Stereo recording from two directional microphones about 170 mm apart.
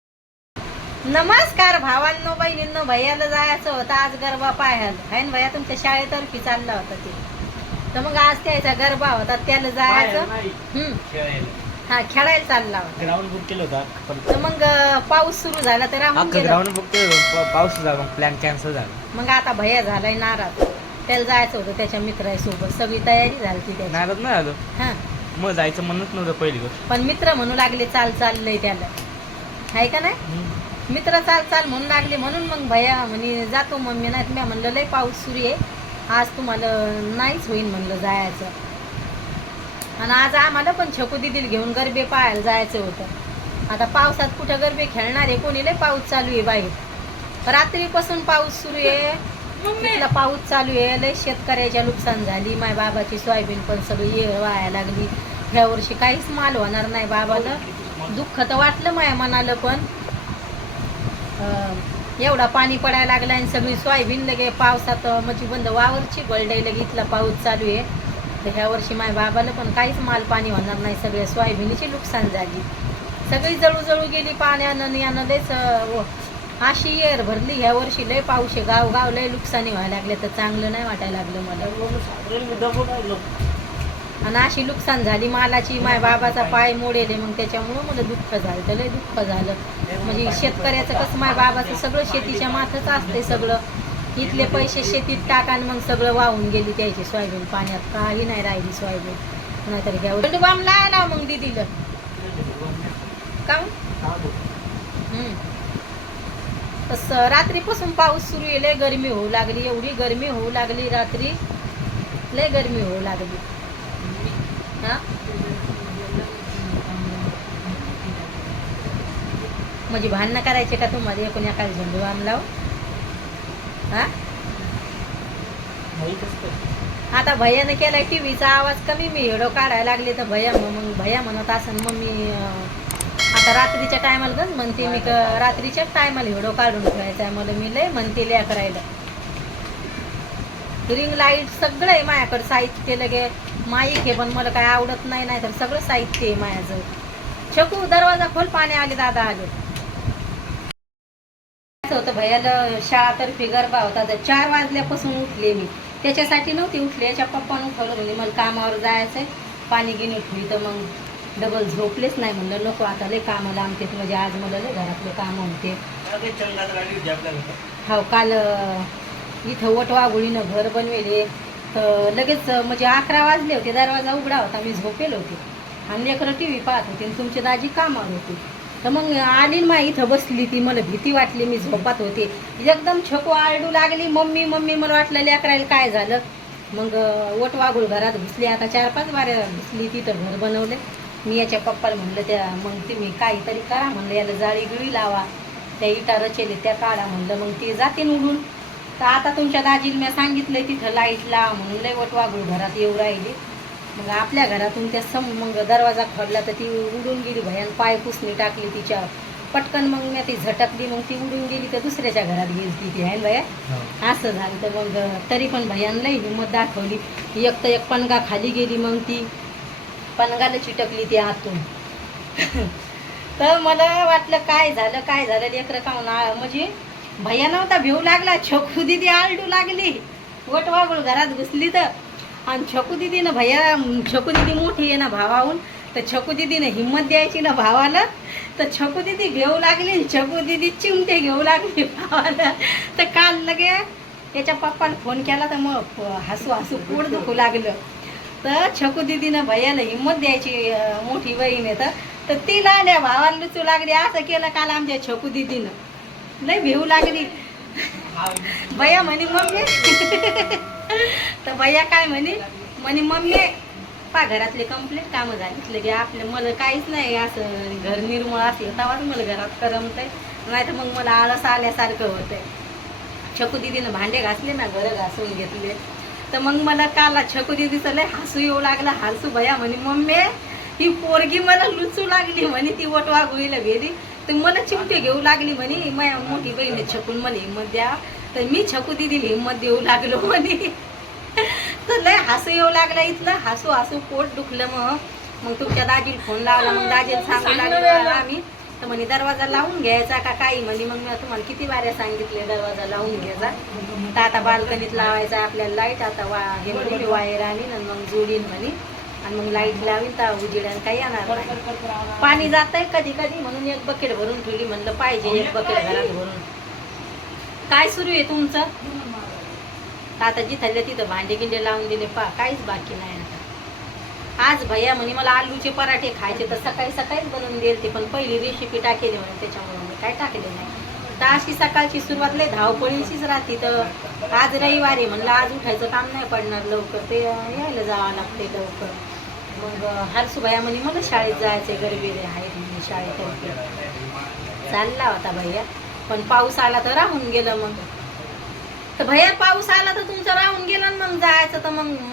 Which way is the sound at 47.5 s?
15° right (ahead or behind).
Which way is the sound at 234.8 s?
15° right (ahead or behind).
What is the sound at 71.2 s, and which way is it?
Speech, 20° right (ahead or behind).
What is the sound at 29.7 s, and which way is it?
A woman's voice, 15° right (ahead or behind).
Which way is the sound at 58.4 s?
25° right (ahead or behind).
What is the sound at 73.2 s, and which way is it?
A woman's voice, 15° right (ahead or behind).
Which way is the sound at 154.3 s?
10° right (ahead or behind).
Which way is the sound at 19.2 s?
15° right (ahead or behind).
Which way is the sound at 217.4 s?
5° right (ahead or behind).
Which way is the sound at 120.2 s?
15° right (ahead or behind).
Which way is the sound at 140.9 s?
15° right (ahead or behind).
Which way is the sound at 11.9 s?
15° right (ahead or behind).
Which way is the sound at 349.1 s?
15° right (ahead or behind).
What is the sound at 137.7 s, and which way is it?
A woman's voice, 15° right (ahead or behind).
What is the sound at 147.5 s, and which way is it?
Speech, 15° right (ahead or behind).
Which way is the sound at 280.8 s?
15° right (ahead or behind).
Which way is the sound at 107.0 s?
15° right (ahead or behind).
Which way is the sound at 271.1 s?
15° right (ahead or behind).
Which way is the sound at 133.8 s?
15° right (ahead or behind).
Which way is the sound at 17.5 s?
20° left (ahead or behind).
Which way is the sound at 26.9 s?
15° right (ahead or behind).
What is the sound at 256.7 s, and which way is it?
A woman's voice, 5° right (ahead or behind).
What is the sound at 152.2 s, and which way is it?
Speech, 10° right (ahead or behind).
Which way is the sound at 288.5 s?
10° right (ahead or behind).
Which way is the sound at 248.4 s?
5° right (ahead or behind).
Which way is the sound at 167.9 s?
15° right (ahead or behind).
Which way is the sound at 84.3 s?
15° right (ahead or behind).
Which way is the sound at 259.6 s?
Centre (ahead or behind).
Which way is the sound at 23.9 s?
15° left (ahead or behind).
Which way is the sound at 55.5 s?
20° right (ahead or behind).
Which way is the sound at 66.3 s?
20° right (ahead or behind).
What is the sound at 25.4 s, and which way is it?
Speech, 5° left (ahead or behind).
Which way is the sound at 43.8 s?
15° right (ahead or behind).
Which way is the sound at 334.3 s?
15° right (ahead or behind).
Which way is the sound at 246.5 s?
15° right (ahead or behind).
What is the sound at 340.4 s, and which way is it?
A woman's voice, 15° right (ahead or behind).